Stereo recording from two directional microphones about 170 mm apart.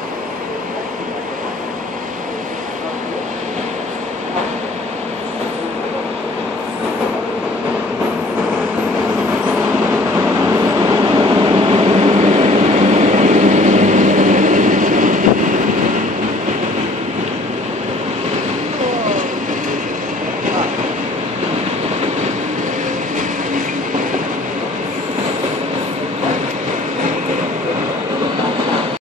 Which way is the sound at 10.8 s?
20° right (ahead or behind).